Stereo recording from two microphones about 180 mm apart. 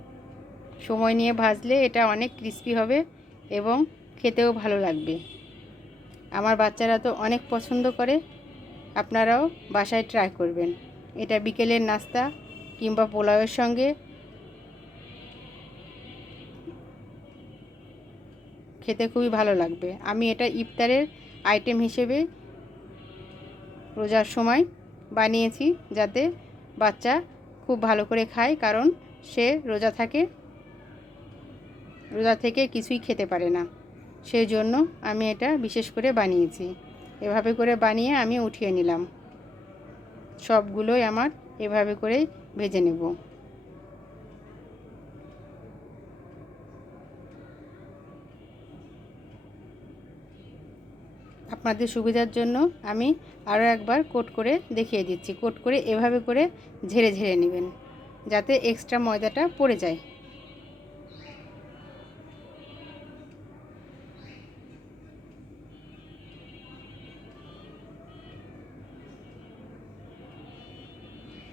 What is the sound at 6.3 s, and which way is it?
A woman's voice, centre (ahead or behind).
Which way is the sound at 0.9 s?
20° left (ahead or behind).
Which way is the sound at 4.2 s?
5° right (ahead or behind).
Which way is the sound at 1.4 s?
Centre (ahead or behind).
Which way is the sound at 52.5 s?
Centre (ahead or behind).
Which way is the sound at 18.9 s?
5° right (ahead or behind).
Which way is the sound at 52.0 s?
40° left (ahead or behind).